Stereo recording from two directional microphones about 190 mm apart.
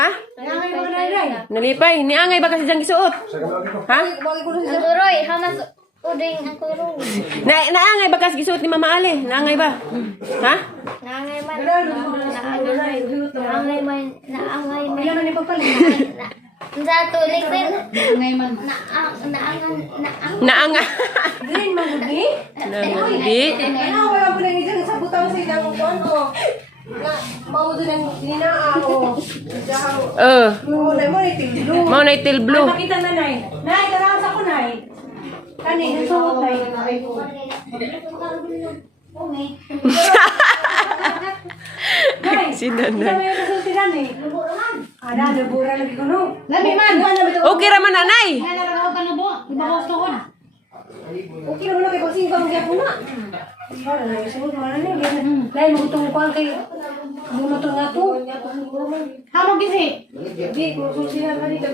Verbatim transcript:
Ha? Nalipay. Ni angay baka siyang gisuot. Ha? Turoy, hamas uding ang turoy. Na naangay baka gisuot ni Mama Ali. Naangay ba? Ha? Naangay man. Naangay. Naangay man. Naangay man. Ano ni papalit? Sa tulik din. Naangay man. Naang naangan naang. Naanga. Green man di? Di. Ano wala mo nang isang sa butang sa idang konto. Na mao do nang dinaa o. Eh. Mo na mo itil blue. Mo na itil blue. Makita na nay. Nay tara sa ko nay. Kani nasuot nay. Sinanay. Ada ada bura lagi kuno. Labi man. Okay ra man nanay. Nalaraw ka na bo. Ibawas ko na. Okay ra man kay kung sino ka mo na. Para na isu mo na ni. Lain mo tong kuan kay mo to nga to. Hamo gisi. Di ko sulsihan kani.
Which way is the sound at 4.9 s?
Centre (ahead or behind).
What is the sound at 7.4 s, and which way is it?
A woman's voice, 15° left (ahead or behind).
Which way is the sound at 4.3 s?
25° right (ahead or behind).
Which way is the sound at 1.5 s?
10° left (ahead or behind).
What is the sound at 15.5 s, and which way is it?
A woman's voice, 20° left (ahead or behind).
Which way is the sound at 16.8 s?
Centre (ahead or behind).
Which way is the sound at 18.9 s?
50° left (ahead or behind).